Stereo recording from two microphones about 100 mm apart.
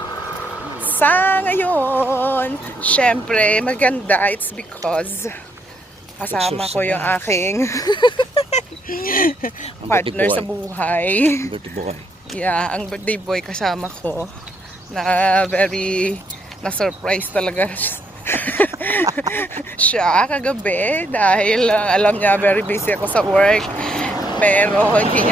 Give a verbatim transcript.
Sa ngayon, syempre maganda. It's because kasama ko yung aking partner sa buhay. Birthday boy. Yeah, ang birthday boy kasama ko na very na-surprise talaga siya kagabi dahil uh, alam niya very busy ako sa work pero hindi niya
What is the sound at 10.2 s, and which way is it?
Speech, 15° left (ahead or behind).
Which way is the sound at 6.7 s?
15° left (ahead or behind).